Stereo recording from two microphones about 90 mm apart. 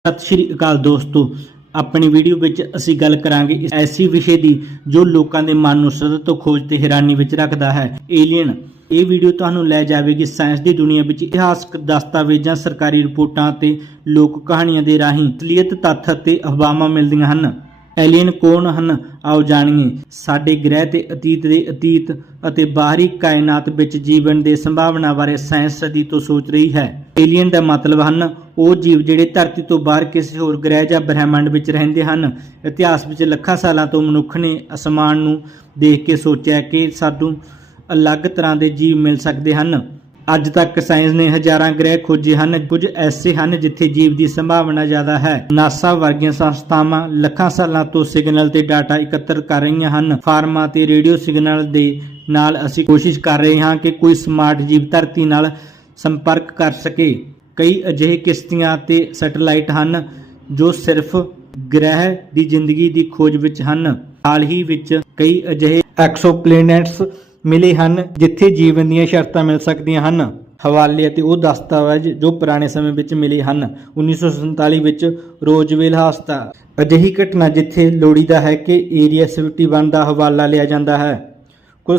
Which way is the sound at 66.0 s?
25° right (ahead or behind).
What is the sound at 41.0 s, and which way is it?
Mantra, 35° right (ahead or behind).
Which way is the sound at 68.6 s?
5° right (ahead or behind).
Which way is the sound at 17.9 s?
45° right (ahead or behind).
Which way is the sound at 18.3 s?
35° right (ahead or behind).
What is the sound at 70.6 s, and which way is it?
A man's voice, 30° right (ahead or behind).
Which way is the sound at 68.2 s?
20° right (ahead or behind).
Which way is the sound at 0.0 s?
35° right (ahead or behind).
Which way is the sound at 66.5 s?
Centre (ahead or behind).